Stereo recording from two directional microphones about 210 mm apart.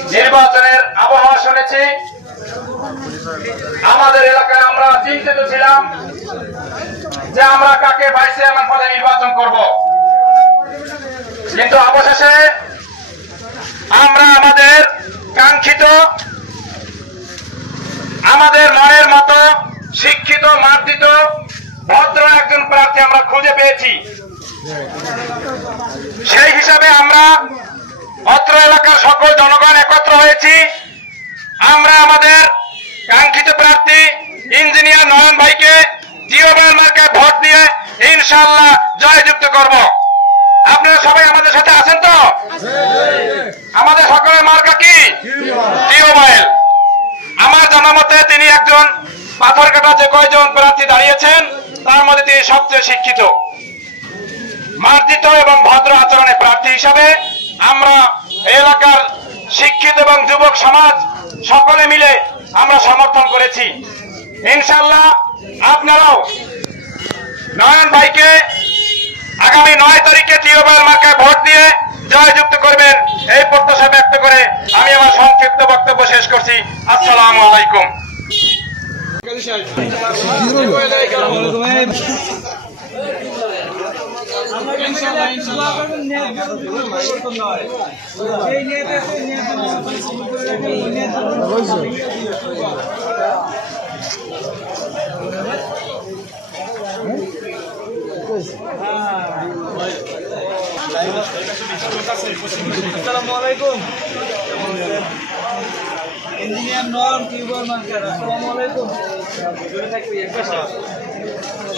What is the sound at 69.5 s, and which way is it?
A man's voice, 40° right (ahead or behind).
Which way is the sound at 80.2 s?
40° left (ahead or behind).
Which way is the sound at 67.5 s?
40° right (ahead or behind).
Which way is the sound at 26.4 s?
55° right (ahead or behind).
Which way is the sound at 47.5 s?
40° right (ahead or behind).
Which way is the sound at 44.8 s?
45° right (ahead or behind).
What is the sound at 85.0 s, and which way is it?
A man's voice, 5° right (ahead or behind).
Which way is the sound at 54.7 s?
35° right (ahead or behind).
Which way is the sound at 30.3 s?
55° right (ahead or behind).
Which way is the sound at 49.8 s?
30° right (ahead or behind).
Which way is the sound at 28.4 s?
40° right (ahead or behind).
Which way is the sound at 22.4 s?
40° right (ahead or behind).